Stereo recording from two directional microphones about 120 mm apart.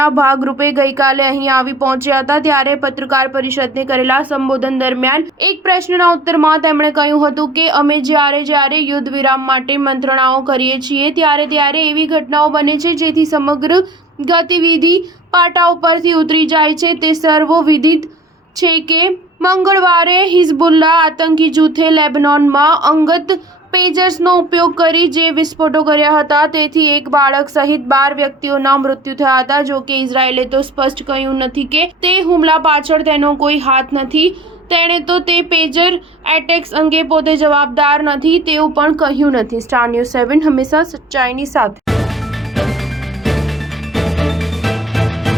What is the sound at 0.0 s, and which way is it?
A woman's voice, 20° right (ahead or behind).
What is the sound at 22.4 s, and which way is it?
Speech, 20° right (ahead or behind).